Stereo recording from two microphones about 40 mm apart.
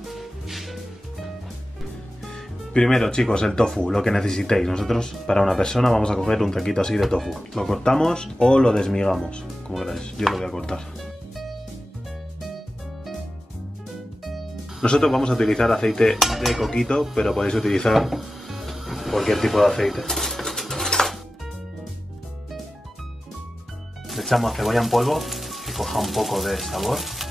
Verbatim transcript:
Primero, chicos, el tofu, lo que necesitéis. Nosotros, para una persona, vamos a coger un taquito así de tofu. Lo cortamos o lo desmigamos, como queráis. Yo lo voy a cortar. Nosotros vamos a utilizar aceite de coquito, pero podéis utilizar cualquier tipo de aceite. Le echamos cebolla en polvo, que coja un poco de sabor.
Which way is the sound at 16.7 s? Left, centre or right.
Centre.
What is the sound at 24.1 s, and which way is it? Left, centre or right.
Speech, centre.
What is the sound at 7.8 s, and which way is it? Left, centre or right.
Speech, centre.